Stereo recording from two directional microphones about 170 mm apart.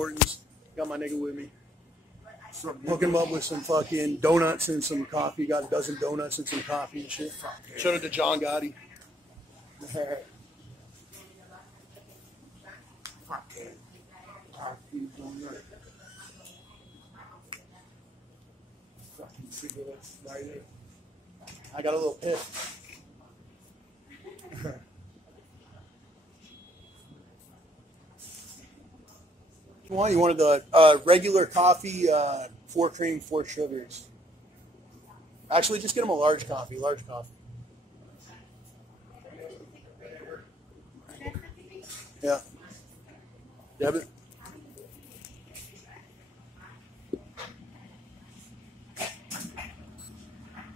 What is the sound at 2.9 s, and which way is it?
Speech, 20° right (ahead or behind).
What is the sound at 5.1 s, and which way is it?
Speech, 25° right (ahead or behind).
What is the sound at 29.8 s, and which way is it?
A man's voice, 40° right (ahead or behind).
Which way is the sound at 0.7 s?
5° right (ahead or behind).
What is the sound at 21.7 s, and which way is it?
A man's voice, 30° right (ahead or behind).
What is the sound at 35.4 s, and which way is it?
Speech, 35° right (ahead or behind).